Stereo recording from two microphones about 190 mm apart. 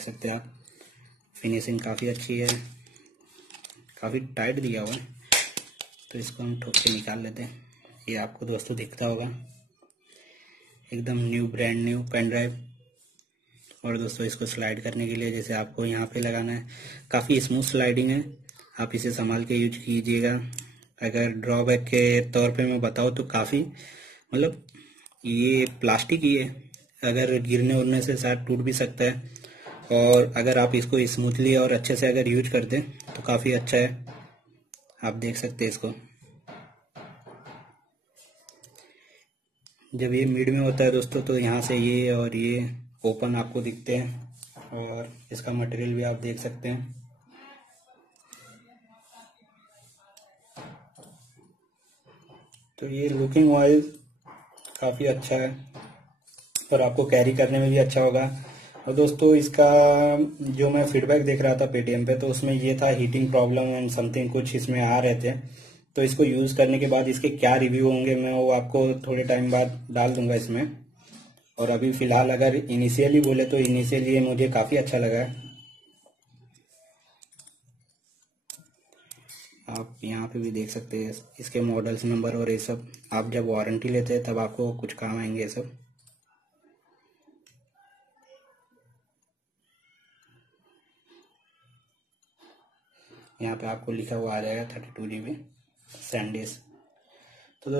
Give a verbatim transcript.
सकते हैं आप। फिनिशिंग काफ़ी अच्छी है, काफ़ी टाइट दिया हुआ है। तो इसको हम ठोक के निकाल लेते हैं। ये आपको दोस्तों दिखता होगा, एकदम new brand new pen drive. और दोस्तों इसको स्लाइड करने के लिए जैसे आपको यहाँ पे लगाना है, काफ़ी स्मूथ स्लाइडिंग है। आप इसे संभाल के यूज कीजिएगा। अगर ड्रॉबैक के तौर पे मैं बताऊँ तो काफ़ी मतलब ये प्लास्टिक ही है, अगर गिरने उड़ने से शायद टूट भी सकता है। और अगर आप इसको स्मूथली और अच्छे से अगर यूज कर दें तो काफ़ी अच्छा है। आप देख सकते हैं इसको, जब ये मिड में होता है दोस्तों तो यहाँ से ये और ये ओपन आपको दिखते हैं। और इसका मटेरियल भी आप देख सकते हैं। तो ये लुकिंग वाइज काफ़ी अच्छा है और आपको कैरी करने में भी अच्छा होगा। और दोस्तों इसका जो मैं फीडबैक देख रहा था पेटीएम पे, तो उसमें ये था हीटिंग प्रॉब्लम एंड समथिंग कुछ इसमें आ रहे थे। तो इसको यूज़ करने के बाद इसके क्या रिव्यू होंगे मैं वो आपको थोड़े टाइम बाद डाल दूंगा इसमें। और अभी फ़िलहाल अगर इनिशियली बोले तो इनिशियली मुझे काफ़ी अच्छा लगा है। आप यहाँ पे भी देख सकते हैं इसके मॉडल्स नंबर और ये सब। आप जब वारंटी लेते हैं तब आपको कुछ काम आएंगे ये सब। यहाँ पे आपको लिखा हुआ आ जाएगा thirty two G B Sandis.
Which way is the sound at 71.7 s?
45° right (ahead or behind).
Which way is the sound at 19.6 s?
60° right (ahead or behind).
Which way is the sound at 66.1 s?
45° right (ahead or behind).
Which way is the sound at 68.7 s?
45° right (ahead or behind).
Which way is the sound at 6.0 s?
55° right (ahead or behind).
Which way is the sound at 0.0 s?
35° right (ahead or behind).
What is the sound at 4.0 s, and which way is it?
A man's voice, 60° right (ahead or behind).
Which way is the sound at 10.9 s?
55° right (ahead or behind).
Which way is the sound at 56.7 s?
60° right (ahead or behind).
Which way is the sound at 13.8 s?
55° right (ahead or behind).